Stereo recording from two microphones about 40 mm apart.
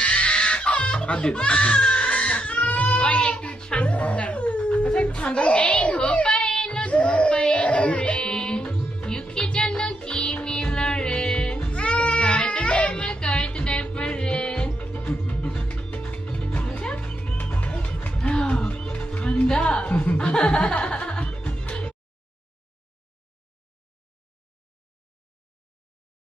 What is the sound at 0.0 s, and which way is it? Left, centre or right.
Crying, left.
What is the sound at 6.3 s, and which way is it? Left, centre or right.
Music, left.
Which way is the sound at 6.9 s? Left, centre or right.
Left.